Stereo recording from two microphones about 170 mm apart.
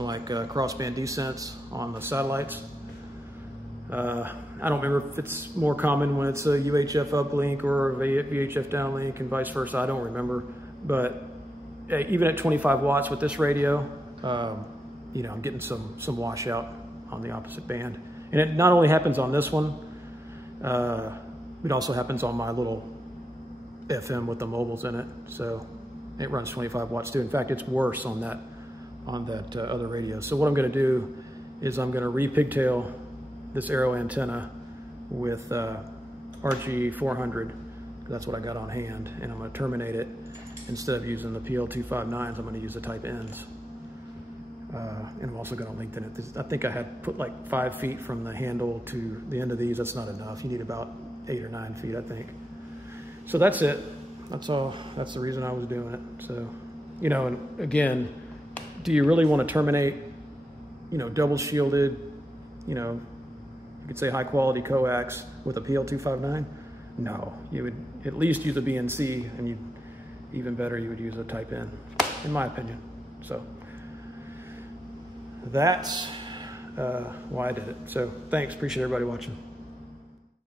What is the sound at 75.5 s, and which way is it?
A man's voice, 20° right (ahead or behind).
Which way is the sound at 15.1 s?
15° right (ahead or behind).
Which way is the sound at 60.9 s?
20° right (ahead or behind).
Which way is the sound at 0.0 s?
25° right (ahead or behind).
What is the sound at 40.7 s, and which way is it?
A man's voice, 20° right (ahead or behind).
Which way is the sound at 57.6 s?
10° left (ahead or behind).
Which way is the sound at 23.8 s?
20° right (ahead or behind).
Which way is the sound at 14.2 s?
25° right (ahead or behind).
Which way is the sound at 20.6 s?
15° right (ahead or behind).